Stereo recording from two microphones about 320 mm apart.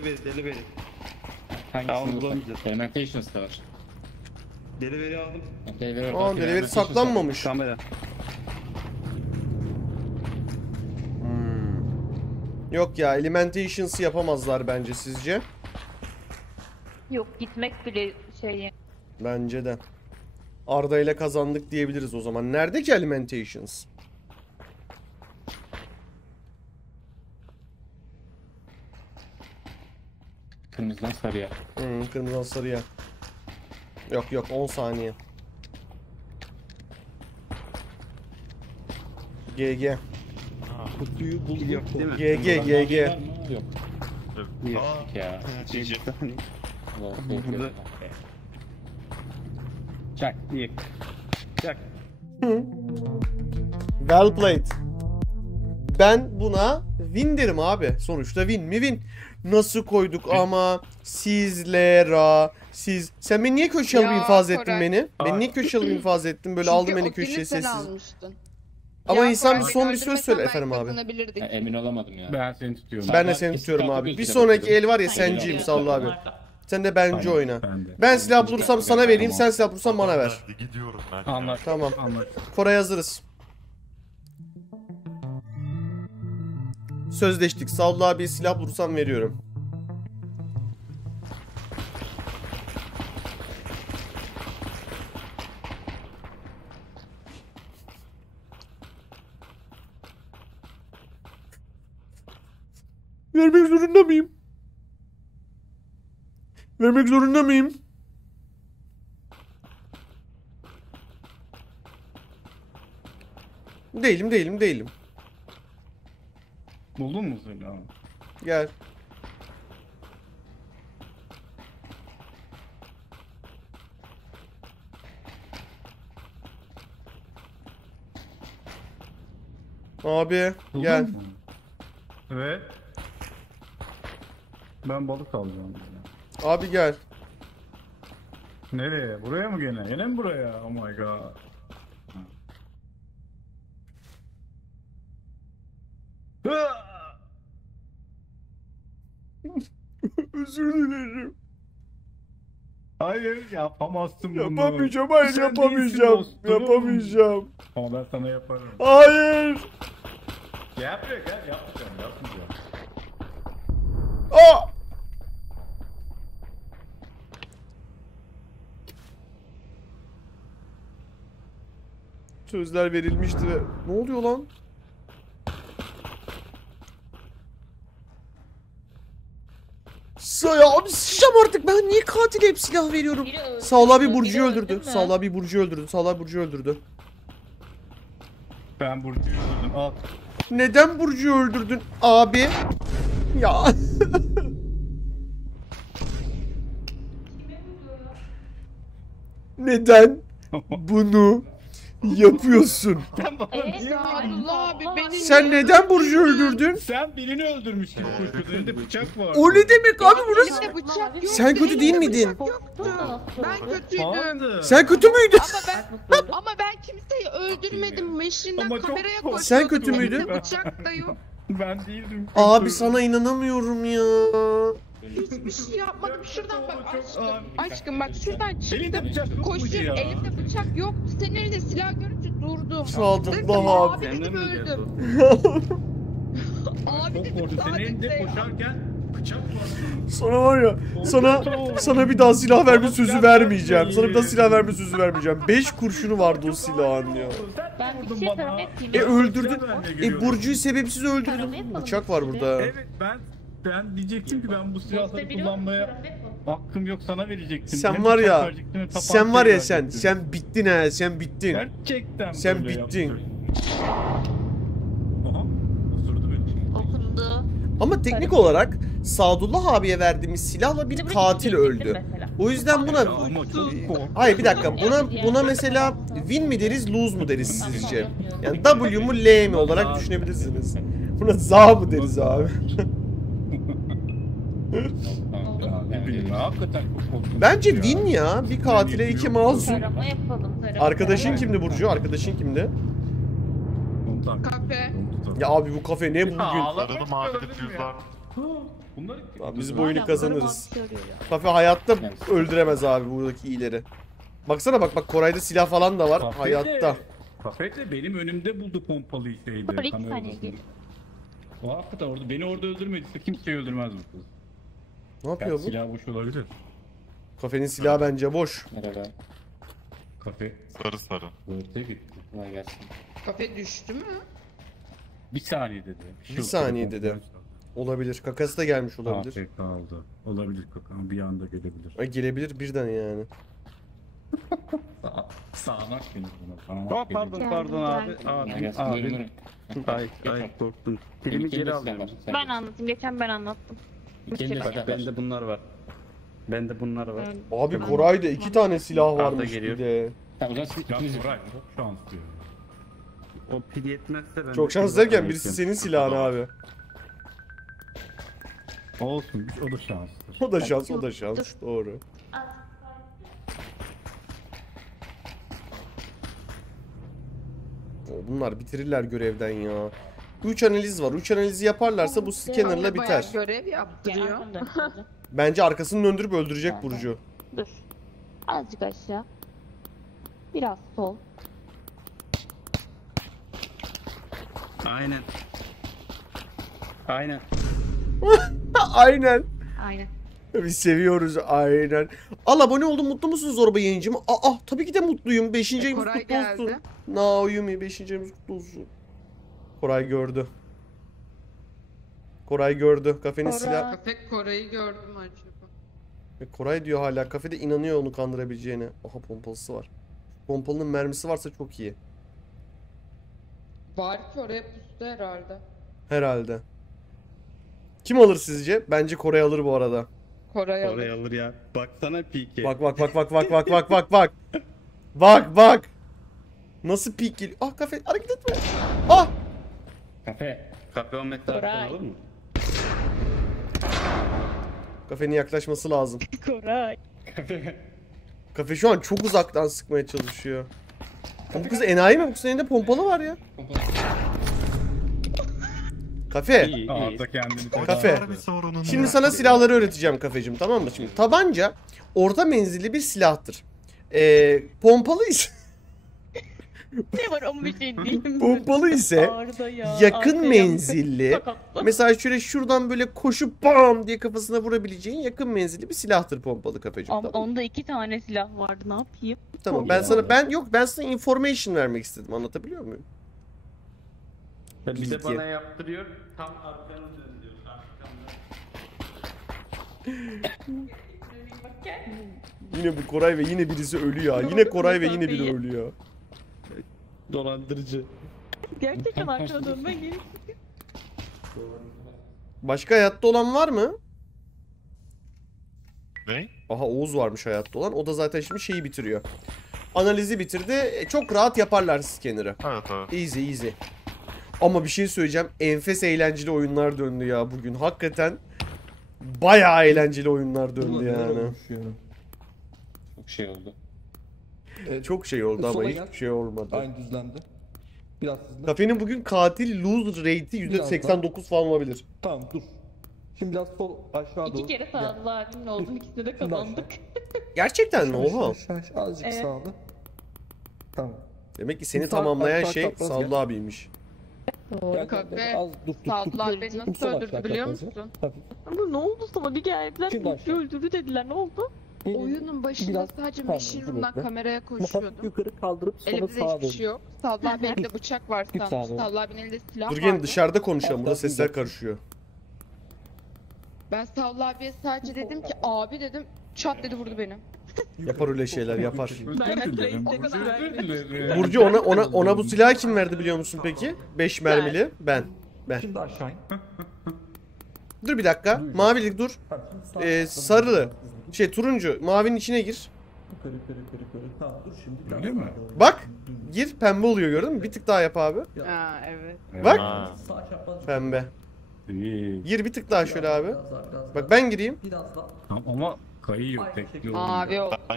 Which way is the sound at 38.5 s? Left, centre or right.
Left.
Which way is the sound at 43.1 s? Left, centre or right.
Centre.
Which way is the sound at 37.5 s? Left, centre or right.
Centre.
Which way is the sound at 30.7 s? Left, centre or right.
Centre.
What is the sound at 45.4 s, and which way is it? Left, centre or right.
Speech, centre.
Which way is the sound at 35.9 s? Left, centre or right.
Centre.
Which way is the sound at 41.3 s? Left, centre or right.
Centre.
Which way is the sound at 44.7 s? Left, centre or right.
Left.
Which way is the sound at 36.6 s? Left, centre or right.
Left.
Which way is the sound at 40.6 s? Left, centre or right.
Centre.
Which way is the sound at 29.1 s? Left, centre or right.
Centre.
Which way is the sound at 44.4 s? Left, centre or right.
Left.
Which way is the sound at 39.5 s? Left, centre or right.
Centre.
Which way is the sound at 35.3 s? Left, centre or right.
Left.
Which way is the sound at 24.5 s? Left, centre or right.
Centre.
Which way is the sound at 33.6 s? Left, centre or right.
Centre.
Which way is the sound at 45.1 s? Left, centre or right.
Centre.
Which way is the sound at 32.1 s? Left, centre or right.
Centre.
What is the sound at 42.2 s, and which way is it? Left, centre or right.
Speech, centre.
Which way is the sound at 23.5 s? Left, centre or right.
Centre.